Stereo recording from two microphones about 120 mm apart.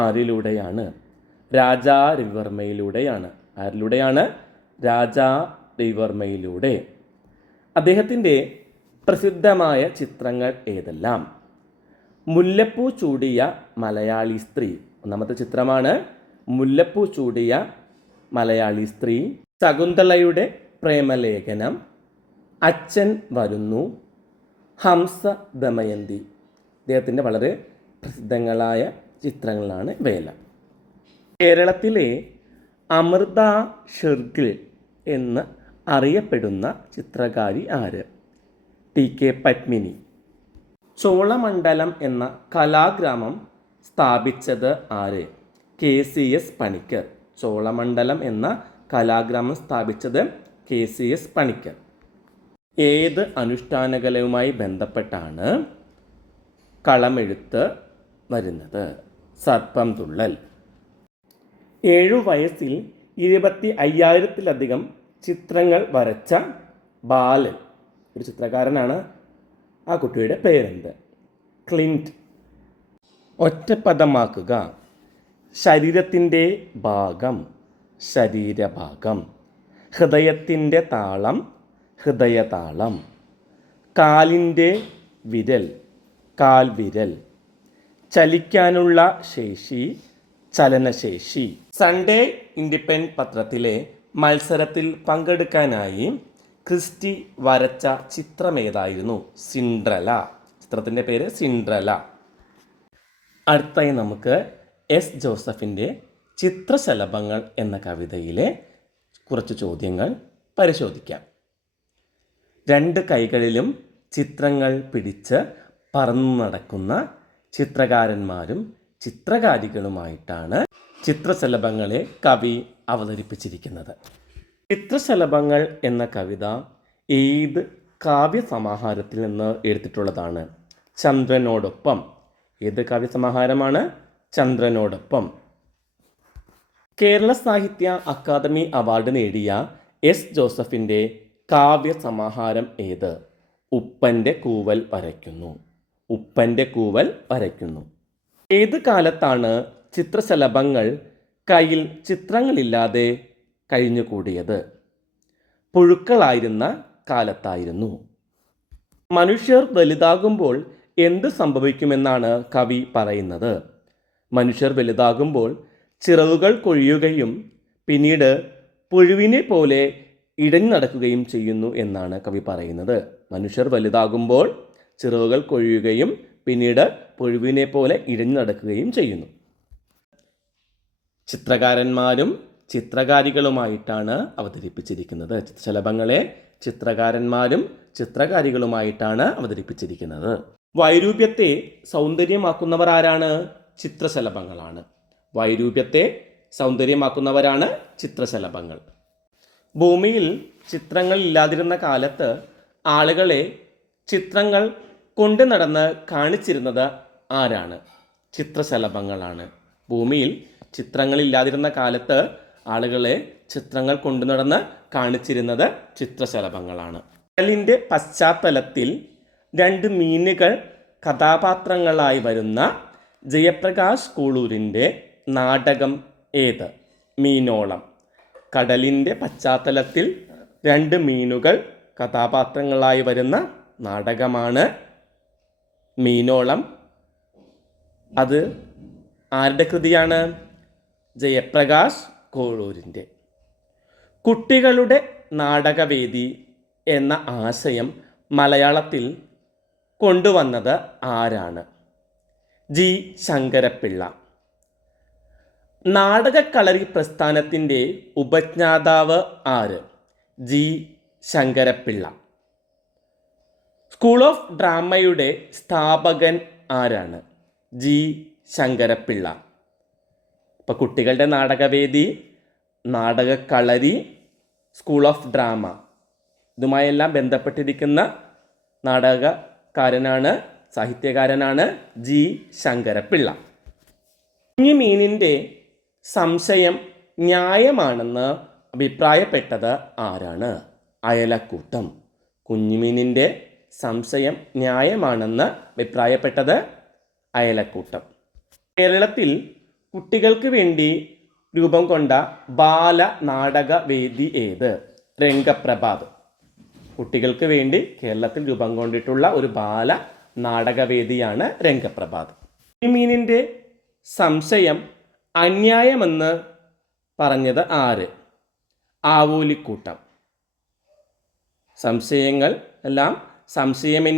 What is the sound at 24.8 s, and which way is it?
A woman's voice, 15° left (ahead or behind).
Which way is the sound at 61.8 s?
30° left (ahead or behind).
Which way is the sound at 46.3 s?
30° left (ahead or behind).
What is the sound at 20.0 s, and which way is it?
Speech, 45° left (ahead or behind).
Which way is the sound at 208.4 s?
30° left (ahead or behind).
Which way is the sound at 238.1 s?
30° left (ahead or behind).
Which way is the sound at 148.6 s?
25° left (ahead or behind).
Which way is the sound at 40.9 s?
30° left (ahead or behind).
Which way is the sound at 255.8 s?
20° left (ahead or behind).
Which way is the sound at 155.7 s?
20° left (ahead or behind).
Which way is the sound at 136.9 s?
25° left (ahead or behind).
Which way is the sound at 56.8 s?
25° left (ahead or behind).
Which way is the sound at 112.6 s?
30° left (ahead or behind).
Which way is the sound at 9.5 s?
40° left (ahead or behind).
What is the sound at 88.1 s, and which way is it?
Speech, 25° left (ahead or behind).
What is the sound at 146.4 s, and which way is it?
Speech, 30° left (ahead or behind).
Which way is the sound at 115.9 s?
30° left (ahead or behind).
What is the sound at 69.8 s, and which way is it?
A man's voice, 30° left (ahead or behind).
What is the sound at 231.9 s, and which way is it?
Speech, 30° left (ahead or behind).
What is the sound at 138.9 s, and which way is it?
Speech, 30° left (ahead or behind).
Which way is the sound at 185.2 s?
30° left (ahead or behind).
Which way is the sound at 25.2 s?
35° left (ahead or behind).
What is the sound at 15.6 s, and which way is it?
Speech, 40° left (ahead or behind).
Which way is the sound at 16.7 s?
15° left (ahead or behind).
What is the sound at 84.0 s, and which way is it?
Speech, 20° left (ahead or behind).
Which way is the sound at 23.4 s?
35° left (ahead or behind).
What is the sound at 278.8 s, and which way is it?
Speech, 25° left (ahead or behind).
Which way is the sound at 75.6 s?
30° left (ahead or behind).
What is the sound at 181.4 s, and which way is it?
Speech, 35° left (ahead or behind).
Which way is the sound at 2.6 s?
30° left (ahead or behind).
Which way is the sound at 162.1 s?
25° left (ahead or behind).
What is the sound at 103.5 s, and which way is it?
Speech, 30° left (ahead or behind).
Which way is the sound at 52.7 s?
25° left (ahead or behind).